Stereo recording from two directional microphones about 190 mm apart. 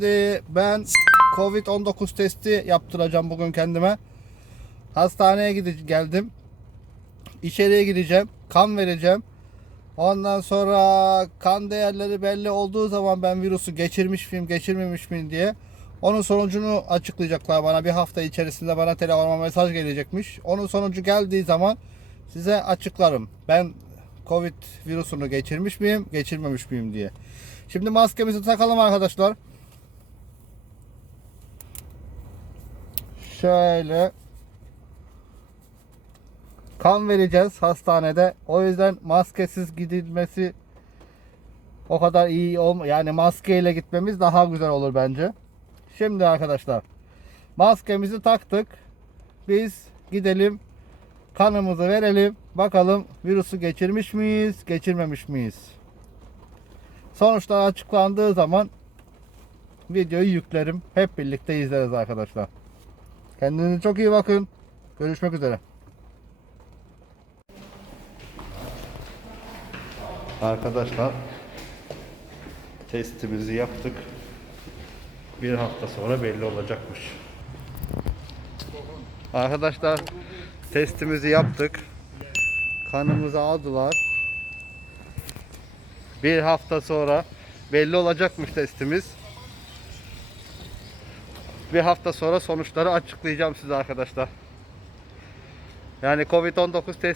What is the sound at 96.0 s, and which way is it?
Speech, 5° right (ahead or behind).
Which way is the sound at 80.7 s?
10° right (ahead or behind).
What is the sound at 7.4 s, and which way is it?
Speech, 55° right (ahead or behind).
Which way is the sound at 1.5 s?
50° right (ahead or behind).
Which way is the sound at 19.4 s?
50° right (ahead or behind).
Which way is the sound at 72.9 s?
Centre (ahead or behind).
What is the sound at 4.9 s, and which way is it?
Speech, 50° right (ahead or behind).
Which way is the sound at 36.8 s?
50° right (ahead or behind).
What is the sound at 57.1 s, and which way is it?
Speech, 50° right (ahead or behind).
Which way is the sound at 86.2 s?
Centre (ahead or behind).